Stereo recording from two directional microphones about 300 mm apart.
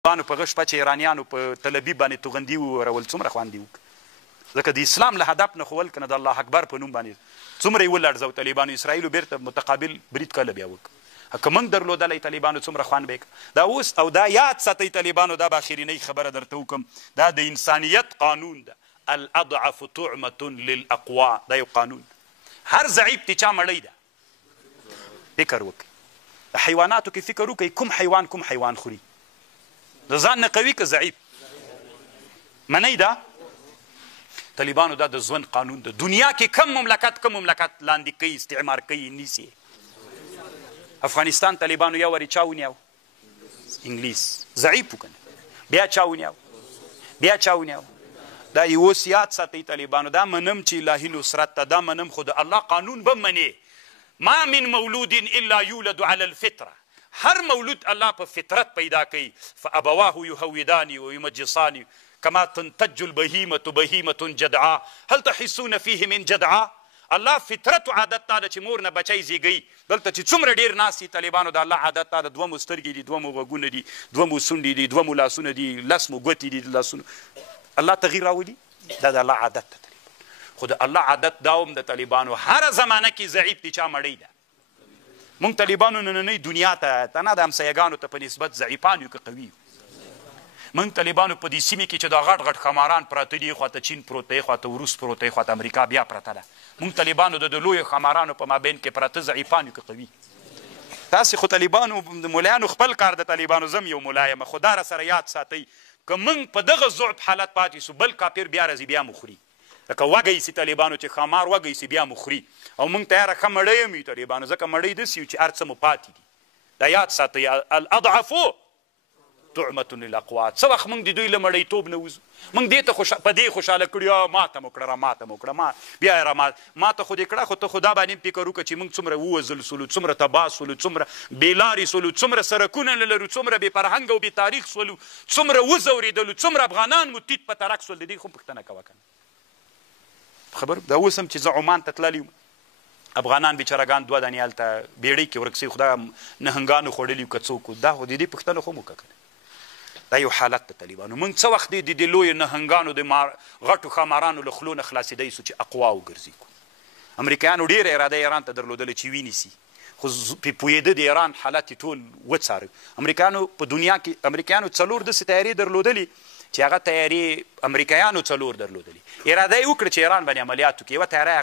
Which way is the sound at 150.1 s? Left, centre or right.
Centre.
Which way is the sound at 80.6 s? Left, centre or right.
Centre.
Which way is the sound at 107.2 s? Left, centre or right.
Centre.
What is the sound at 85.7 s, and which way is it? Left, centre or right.
A man's voice, centre.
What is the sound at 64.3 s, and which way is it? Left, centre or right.
A man's voice, centre.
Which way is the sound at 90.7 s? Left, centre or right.
Centre.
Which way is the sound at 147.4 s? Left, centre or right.
Left.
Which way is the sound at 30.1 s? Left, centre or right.
Centre.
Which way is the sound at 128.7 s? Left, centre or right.
Centre.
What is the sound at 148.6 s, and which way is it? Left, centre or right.
Speech, left.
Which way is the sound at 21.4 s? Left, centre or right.
Centre.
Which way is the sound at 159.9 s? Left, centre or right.
Left.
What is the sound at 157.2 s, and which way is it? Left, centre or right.
Speech, centre.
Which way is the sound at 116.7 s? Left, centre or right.
Centre.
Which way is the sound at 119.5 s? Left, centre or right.
Centre.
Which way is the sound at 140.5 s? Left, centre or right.
Centre.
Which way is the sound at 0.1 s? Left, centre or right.
Centre.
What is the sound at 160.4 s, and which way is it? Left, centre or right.
Speech, centre.